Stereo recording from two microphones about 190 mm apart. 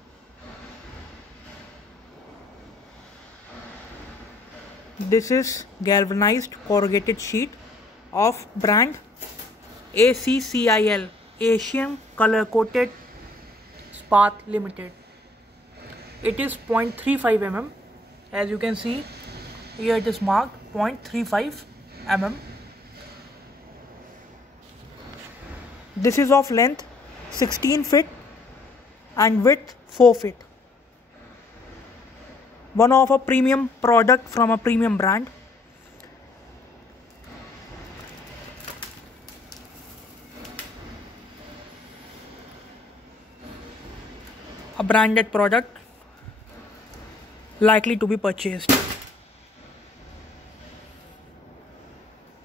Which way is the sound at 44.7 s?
5° left (ahead or behind).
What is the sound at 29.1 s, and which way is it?
Speech, 15° left (ahead or behind).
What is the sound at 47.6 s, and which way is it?
Speech, 5° left (ahead or behind).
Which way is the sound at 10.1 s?
5° left (ahead or behind).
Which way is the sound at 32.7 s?
15° left (ahead or behind).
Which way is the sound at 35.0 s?
15° left (ahead or behind).